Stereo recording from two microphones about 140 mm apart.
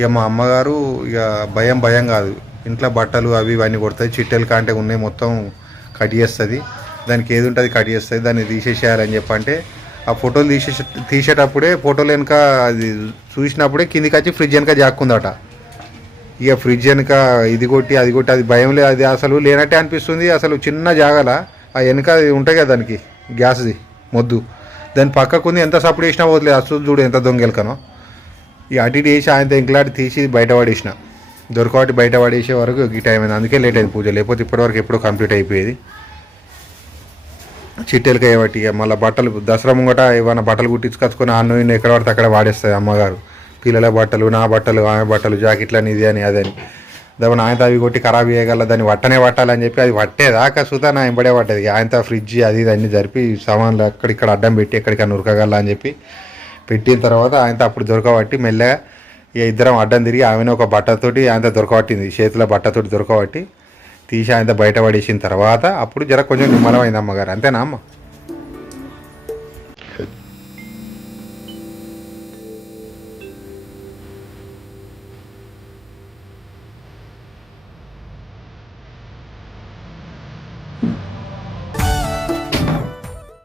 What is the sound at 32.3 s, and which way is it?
Speech, 35° left (ahead or behind).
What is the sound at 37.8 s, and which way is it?
A man's voice, 30° left (ahead or behind).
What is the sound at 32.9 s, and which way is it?
A man's voice, 15° left (ahead or behind).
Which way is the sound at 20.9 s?
15° left (ahead or behind).